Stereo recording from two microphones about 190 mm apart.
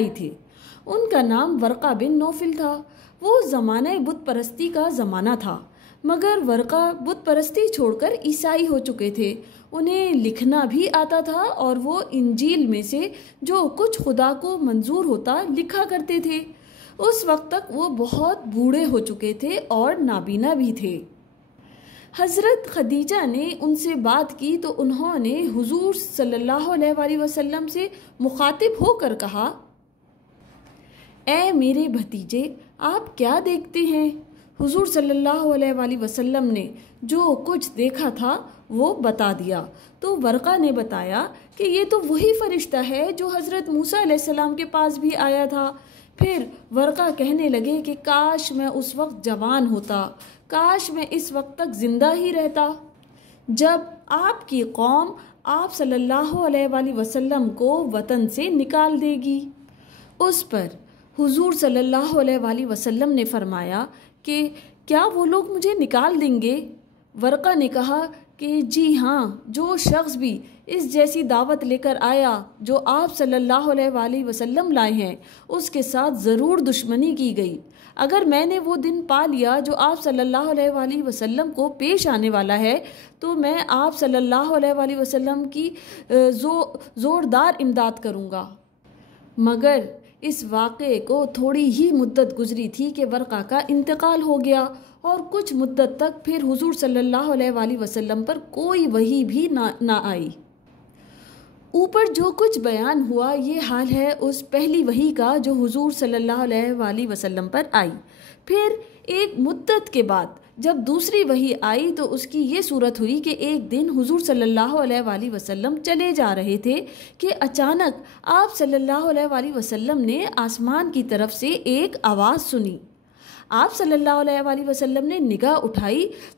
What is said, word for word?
थी। उनका नाम वर्का बिन नौफिल था। वो ज़माना बुत परस्ती का ज़माना था, मगर वर्का बुत परस्ती छोड़कर ईसाई हो चुके थे। उन्हें लिखना भी आता था और वो इंजील में से जो कुछ खुदा को मंजूर होता लिखा करते थे। उस वक्त तक वो बहुत बूढ़े हो चुके थे और नाबीना भी थे। हज़रत खदीजा ने उनसे बात की तो उन्होंने हुजूर सल्लल्लाहु अलैहि वसल्लम से मुखातिब होकर कहा, ए मेरे भतीजे, आप क्या देखते हैं? हुजूर सल्लल्लाहु अलैहि वसल्लम ने जो कुछ देखा था वो बता दिया। तो वर्का ने बताया कि ये तो वही फरिश्ता है जो हज़रत मूसा अलैहिस्सलाम के पास भी आया था। फिर वर्का कहने लगे कि काश मैं उस वक्त जवान होता, काश मैं इस वक्त तक ज़िंदा ही रहता जब आपकी कौम आप सल्लल्लाहु अलैहि वसल्लम को वतन से निकाल देगी। उस पर हुजूर सल्लल्लाहु अलैहि वसल्लम ने फरमाया कि क्या वो लोग मुझे निकाल देंगे? वर्का ने कहा कि जी हाँ, जो शख्स भी इस जैसी दावत लेकर आया जो आप सल्लल्लाहु अलैहि वसल्लम लाए हैं, उसके साथ ज़रूर दुश्मनी की गई। अगर मैंने वो दिन पा लिया जो आप सल्लल्लाहु अलैहि वसल्लम को पेश आने वाला है, तो मैं आप सल्लल्लाहु अलैहि वसल्लम की जो ज़ोरदार इमदाद करूँगा। मगर इस वाक़े को थोड़ी ही मुद्दत गुजरी थी कि वर्का का इंतकाल हो गया और कुछ मुद्दत तक फिर हुजूर सल्लल्लाहु अलैहि वसल्लम पर कोई वही भी ना ना आई। ऊपर जो कुछ बयान हुआ ये हाल है उस पहली वही का जो हुजूर सल्लल्लाहु अलैहि वसल्लम पर आई। फिर एक मुद्दत के बाद जब दूसरी वही आई तो उसकी ये सूरत हुई कि एक दिन हुजूर सल्लल्लाहु अलैहि वसल्लम चले जा रहे थे कि अचानक आप सल्लल्लाहु अलैहि वसल्लम ने आसमान की तरफ से एक आवाज़ सुनी। आप सल्लल्लाहु अलैहि वसल्लम ने निगाह उठाई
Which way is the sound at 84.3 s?
55° left (ahead or behind).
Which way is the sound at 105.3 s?
55° left (ahead or behind).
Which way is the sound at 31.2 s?
45° left (ahead or behind).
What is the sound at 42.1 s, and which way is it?
A woman's voice, 50° left (ahead or behind).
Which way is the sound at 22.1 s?
45° left (ahead or behind).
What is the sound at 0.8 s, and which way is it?
A woman's voice, 50° left (ahead or behind).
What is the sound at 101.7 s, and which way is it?
A woman's voice, 50° left (ahead or behind).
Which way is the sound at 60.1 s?
50° left (ahead or behind).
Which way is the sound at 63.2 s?
55° left (ahead or behind).